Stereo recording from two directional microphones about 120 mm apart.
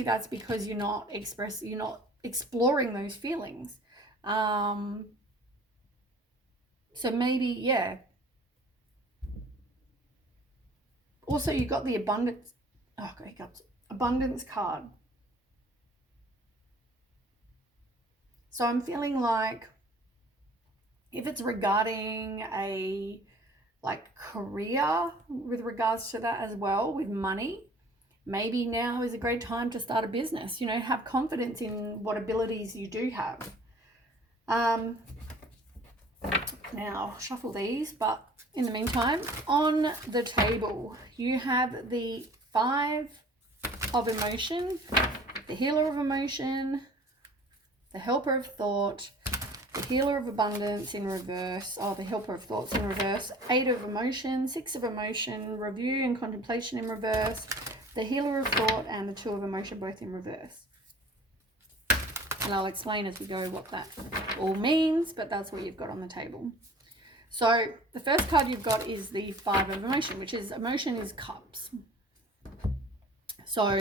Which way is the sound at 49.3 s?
30° right (ahead or behind).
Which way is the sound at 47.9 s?
40° right (ahead or behind).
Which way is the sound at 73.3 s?
40° right (ahead or behind).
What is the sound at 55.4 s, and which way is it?
Speech, 35° right (ahead or behind).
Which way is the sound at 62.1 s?
25° right (ahead or behind).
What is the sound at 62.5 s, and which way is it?
Speech, 45° right (ahead or behind).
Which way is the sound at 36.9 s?
25° right (ahead or behind).